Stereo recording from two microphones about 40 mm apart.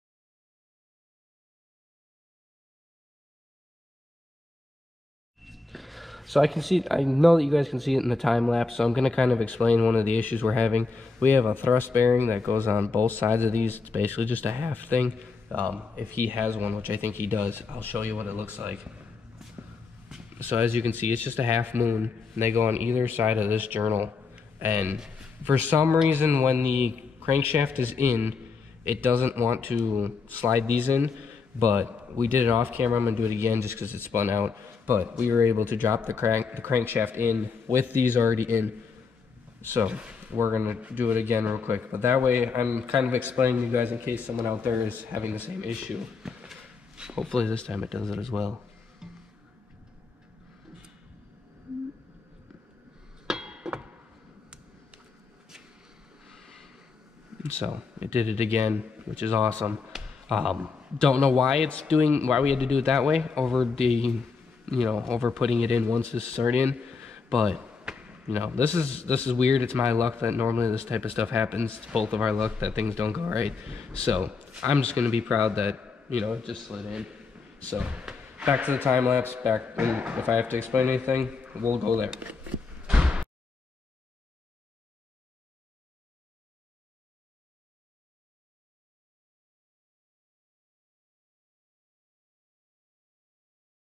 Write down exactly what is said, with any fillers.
So I can see, I know that you guys can see it in the time lapse, so I'm going to kind of explain one of the issues we're having. We have a thrust bearing that goes on both sides of these. It's basically just a half thing. Um, if he has one, which I think he does, I'll show you what it looks like. So as you can see, it's just a half moon, and they go on either side of this journal. And for some reason, when the crankshaft is in, it doesn't want to slide these in, but we did it off camera. I'm going to do it again just because it spun out. But we were able to drop the crank the crankshaft in with these already in. So we're gonna do it again real quick. But that way I'm kind of explaining to you guys in case someone out there is having the same issue. Hopefully this time it does it as well. So it did it again, which is awesome. Um, don't know why it's doing why we had to do it that way over the you know, over putting it in once this started in, but you know, this is this is weird. It's my luck that normally this type of stuff happens. It's both of our luck that things don't go right. So I'm just gonna be proud that, you know, it just slid in. So back to the time lapse. Back, and if I have to explain anything, we'll go there.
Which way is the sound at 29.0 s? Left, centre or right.
Right.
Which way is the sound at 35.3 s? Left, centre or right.
Right.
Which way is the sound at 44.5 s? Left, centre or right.
Right.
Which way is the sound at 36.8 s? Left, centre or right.
Right.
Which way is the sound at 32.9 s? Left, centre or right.
Right.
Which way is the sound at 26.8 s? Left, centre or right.
Right.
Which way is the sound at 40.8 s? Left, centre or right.
Right.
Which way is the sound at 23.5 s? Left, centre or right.
Right.